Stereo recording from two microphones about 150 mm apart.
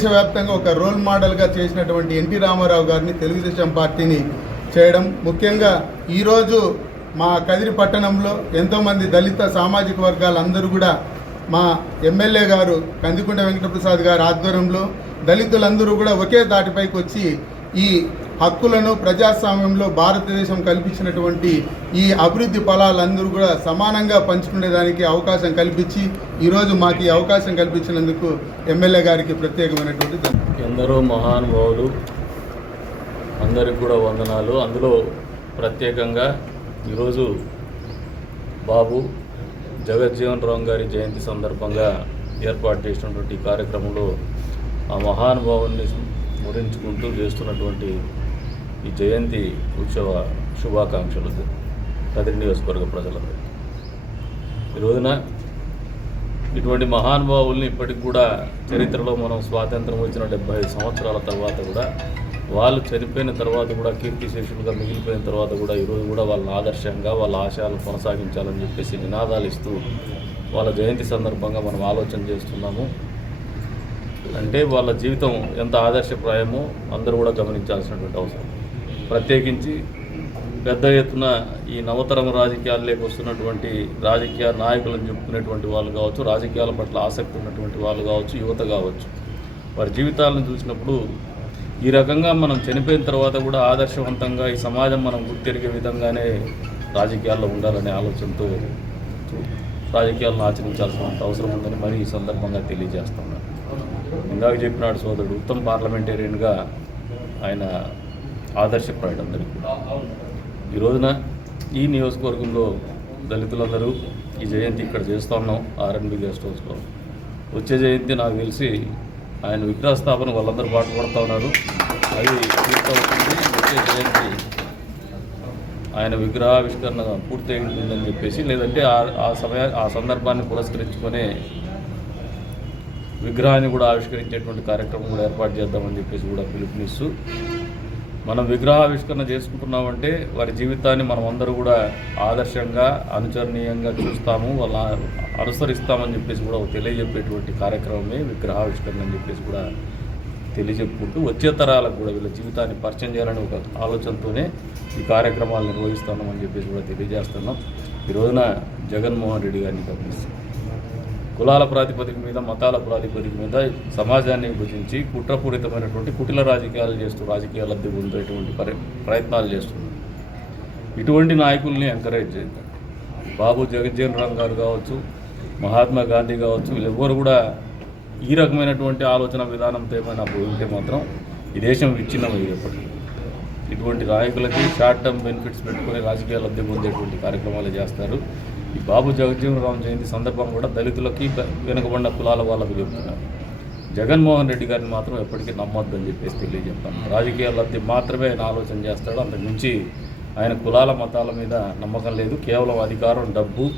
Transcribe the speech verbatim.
దేశవ్యాప్తంగా ఒక రోల్ మోడల్గా చేసినటువంటి ఎన్టీ రామారావు గారిని తెలుగుదేశం పార్టీని చేయడం, ముఖ్యంగా ఈరోజు మా కదిరి పట్టణంలో ఎంతోమంది దళిత సామాజిక వర్గాలందరూ కూడా మా ఎమ్మెల్యే గారు కందికొండ వెంకటప్రసాద్ గారి ఆధ్వర్యంలో దళితులందరూ కూడా ఒకే దాటిపైకి వచ్చి ఈ హక్కులను ప్రజాస్వామ్యంలో భారతదేశం కల్పించినటువంటి ఈ అభివృద్ధి ఫలాలందరూ కూడా సమానంగా పంచుకునేదానికి అవకాశం కల్పించి ఈరోజు మాకు ఈ అవకాశం కల్పించినందుకు ఎమ్మెల్యే గారికి ప్రత్యేకమైనటువంటి ఎందరో మహానుభావులు అందరికి కూడా వందనాలు. అందులో ప్రత్యేకంగా ఈరోజు బాబు జగజ్జీవన్ రామ్ గారి జయంతి సందర్భంగా ఏర్పాటు చేసినటువంటి కార్యక్రమంలో ఆ మహానుభావుని స్మరించుకుంటూ చేస్తున్నటువంటి ఈ జయంతి ఉత్సవ శుభాకాంక్షలు కదిరి నియోజకవర్గ ప్రజలందరూ. ఈ రోజున ఇటువంటి మహానుభావుల్ని ఇప్పటికి కూడా చరిత్రలో మనం స్వాతంత్రం వచ్చిన డెబ్బై ఐదు సంవత్సరాల తర్వాత కూడా వాళ్ళు చనిపోయిన తర్వాత కూడా కీర్తిశేషులుగా మిగిలిపోయిన తర్వాత కూడా ఈరోజు కూడా వాళ్ళని ఆదర్శంగా వాళ్ళ ఆశయాలు కొనసాగించాలని చెప్పేసి నినాదాలు ఇస్తూ వాళ్ళ జయంతి సందర్భంగా మనం ఆలోచన చేస్తున్నాము. అంటే వాళ్ళ జీవితం ఎంత ఆదర్శప్రాయమో అందరూ కూడా గమనించాల్సినటువంటి అవసరం. ప్రత్యేకించి పెద్ద ఎత్తున ఈ నవతరం రాజకీయాల్లోకి వస్తున్నటువంటి రాజకీయ నాయకులను చెప్పుకునేటువంటి వాళ్ళు కావచ్చు, రాజకీయాల పట్ల ఆసక్తి ఉన్నటువంటి వాళ్ళు కావచ్చు, యువత కావచ్చు, వారి జీవితాలను చూసినప్పుడు ఈ రకంగా మనం చనిపోయిన తర్వాత కూడా ఆదర్శవంతంగా ఈ సమాజం మనం గుర్తెరిగే విధంగానే రాజకీయాల్లో ఉండాలనే ఆలోచనతో రాజకీయాలను ఆచరించాల్సిన అవసరం ఉందని మరి ఈ సందర్భంగా తెలియజేస్తున్నాను. ఇందాక చెప్పినాడు సోదరుడు, ఉత్తమ పార్లమెంటేరియన్గా ఆయన ఆదర్శప్రాయుడు అందరికీ. ఈ రోజున ఈ నియోజకవర్గంలో దళితులందరూ ఈ జయంతి ఇక్కడ చేస్తూ ఉన్నాం ఆర్ఎన్బి గెస్ట్ హౌస్లో. వచ్చే జయంతి నాకు తెలిసి ఆయన విగ్రహ స్థాపన వాళ్ళందరూ పాటు పడుతూ ఉన్నారు. అది పూర్తవుతుంది. వచ్చే జయంతి ఆయన విగ్రహావిష్కరణ పూర్తి అయిందని చెప్పేసి, లేదంటే ఆ సమయ ఆ సందర్భాన్ని పురస్కరించుకొని విగ్రహాన్ని కూడా ఆవిష్కరించేటువంటి కార్యక్రమం కూడా ఏర్పాటు చేద్దామని చెప్పేసి కూడా పిలుపునిస్తూ, మనం విగ్రహావిష్కరణ చేసుకుంటున్నామంటే వారి జీవితాన్ని మనం అందరూ కూడా ఆదర్శంగా అనుచరణీయంగా చూస్తాము, వాళ్ళ అనుసరిస్తామని చెప్పేసి కూడా తెలియజెప్పేటువంటి కార్యక్రమమే విగ్రహావిష్కరణ అని చెప్పేసి కూడా తెలియజెప్పుకుంటూ వచ్చే తరాలకు కూడా వీళ్ళ జీవితాన్ని పరిచయం చేయాలని ఒక ఆలోచనతోనే ఈ కార్యక్రమాలు నిర్వహిస్తున్నామని చెప్పేసి కూడా తెలియజేస్తున్నాం. ఈ రోజున జగన్మోహన్ రెడ్డి గారిని గమనిస్తాం. కులాల ప్రాతిపదిక మీద, మతాల ప్రాతిపదిక మీద సమాజాన్ని విభజించి కుట్రపూరితమైనటువంటి కుటిల రాజకీయాలు చేస్తూ రాజకీయ లబ్ధి పొందేటువంటి పరి ప్రయత్నాలు చేస్తున్నారు. ఇటువంటి నాయకుల్ని ఎంకరేజ్ చేద్దాం. బాబు జగజ్జీవన్ రామ్ గారు కావచ్చు, మహాత్మా గాంధీ కావచ్చు, వీళ్ళెవ్వరు కూడా ఈ రకమైనటువంటి ఆలోచన విధానంతో ఏమైనా ఉంటే మాత్రం ఈ దేశం విచ్ఛిన్నమయ్యేది ఎప్పటికీ. ఇటువంటి నాయకులకి షార్ట్ టర్మ్ బెనిఫిట్స్ పెట్టుకుని రాజకీయ లబ్ధి పొందేటువంటి కార్యక్రమాలు చేస్తారు. ఈ బాబు జగజ్జీవన్ రామ్ జయంతి సందర్భం కూడా దళితులకి వెనుకబడిన కులాల వాళ్ళకు చెప్తున్నారు. జగన్మోహన్ రెడ్డి గారిని మాత్రం ఎప్పటికీ నమ్మొద్దని చెప్పేసి తెలియజెప్పాను. రాజకీయ లబ్ధి మాత్రమే ఆయన ఆలోచన చేస్తాడు. అంతకుమించి ఆయన కులాల మతాల మీద నమ్మకం లేదు. కేవలం అధికారం, డబ్బు,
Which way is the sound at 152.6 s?
5° left (ahead or behind).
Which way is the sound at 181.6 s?
10° left (ahead or behind).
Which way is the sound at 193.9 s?
10° left (ahead or behind).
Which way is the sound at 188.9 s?
5° left (ahead or behind).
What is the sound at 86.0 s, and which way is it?
A man's voice, 5° left (ahead or behind).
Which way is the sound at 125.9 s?
5° left (ahead or behind).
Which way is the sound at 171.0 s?
10° left (ahead or behind).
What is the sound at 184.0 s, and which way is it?
Speech, 5° left (ahead or behind).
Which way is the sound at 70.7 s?
5° left (ahead or behind).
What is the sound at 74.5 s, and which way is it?
A man's voice, 5° left (ahead or behind).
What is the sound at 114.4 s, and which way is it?
A man's voice, 10° left (ahead or behind).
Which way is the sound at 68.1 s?
Centre (ahead or behind).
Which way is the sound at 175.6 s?
5° left (ahead or behind).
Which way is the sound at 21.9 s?
Centre (ahead or behind).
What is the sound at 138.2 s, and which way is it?
A man's voice, 5° left (ahead or behind).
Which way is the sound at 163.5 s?
5° left (ahead or behind).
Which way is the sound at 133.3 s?
10° left (ahead or behind).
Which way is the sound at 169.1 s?
5° left (ahead or behind).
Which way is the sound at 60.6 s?
35° left (ahead or behind).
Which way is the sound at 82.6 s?
5° left (ahead or behind).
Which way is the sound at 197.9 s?
5° left (ahead or behind).